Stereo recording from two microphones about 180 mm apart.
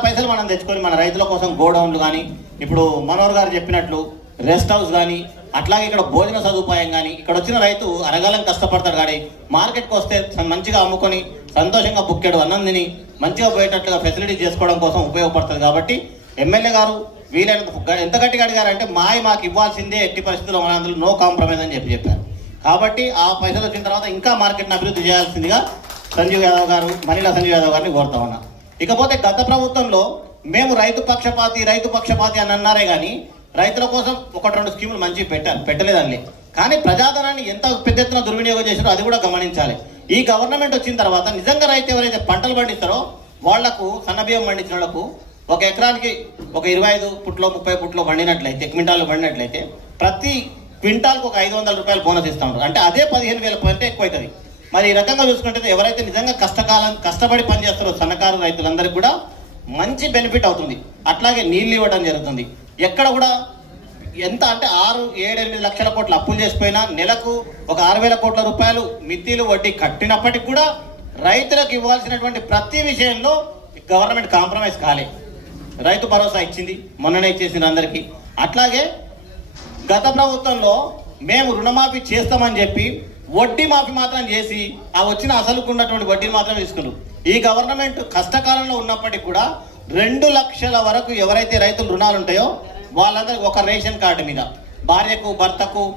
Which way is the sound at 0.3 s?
55° right (ahead or behind).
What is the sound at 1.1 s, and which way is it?
A man's voice, 60° right (ahead or behind).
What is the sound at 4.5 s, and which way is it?
A man's voice, 60° right (ahead or behind).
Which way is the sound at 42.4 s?
60° right (ahead or behind).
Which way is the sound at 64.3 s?
65° right (ahead or behind).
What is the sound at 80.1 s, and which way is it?
A man's voice, 65° right (ahead or behind).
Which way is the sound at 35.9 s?
40° right (ahead or behind).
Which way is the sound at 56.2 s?
65° right (ahead or behind).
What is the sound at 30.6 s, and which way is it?
Speech, 35° right (ahead or behind).